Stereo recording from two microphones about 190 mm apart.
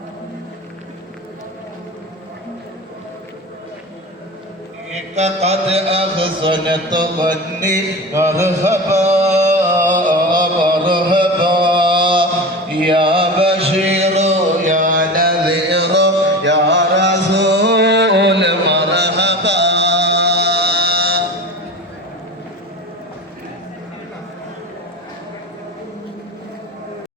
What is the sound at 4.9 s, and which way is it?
Speech, 35° right (ahead or behind).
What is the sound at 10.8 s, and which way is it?
Chant, 25° right (ahead or behind).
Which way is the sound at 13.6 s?
35° right (ahead or behind).